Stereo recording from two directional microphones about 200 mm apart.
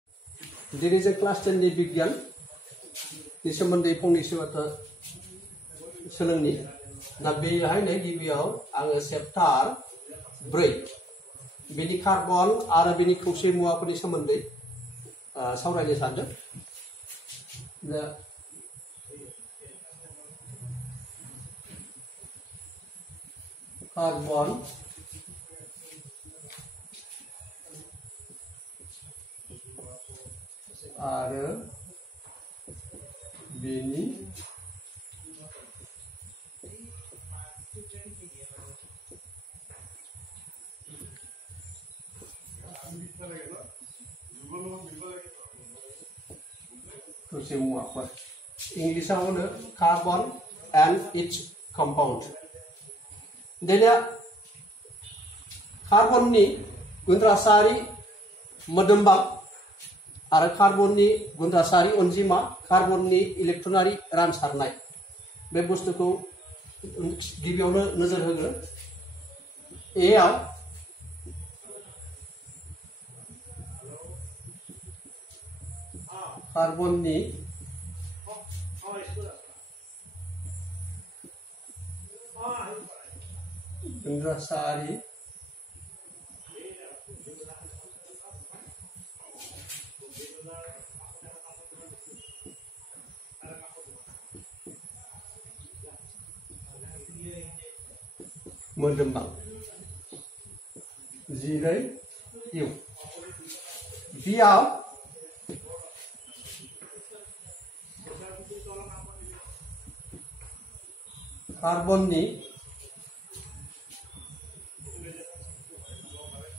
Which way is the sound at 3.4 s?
15° left (ahead or behind).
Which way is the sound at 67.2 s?
20° left (ahead or behind).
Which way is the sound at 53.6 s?
15° left (ahead or behind).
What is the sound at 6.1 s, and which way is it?
A man's voice, 10° left (ahead or behind).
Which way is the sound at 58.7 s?
20° left (ahead or behind).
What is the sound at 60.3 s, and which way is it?
A man's voice, 20° left (ahead or behind).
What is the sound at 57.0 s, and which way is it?
A man's voice, 30° left (ahead or behind).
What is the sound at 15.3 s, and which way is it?
A man's voice, 20° left (ahead or behind).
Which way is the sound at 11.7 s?
20° left (ahead or behind).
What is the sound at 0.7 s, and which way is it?
A man's voice, 20° left (ahead or behind).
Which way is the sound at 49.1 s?
10° left (ahead or behind).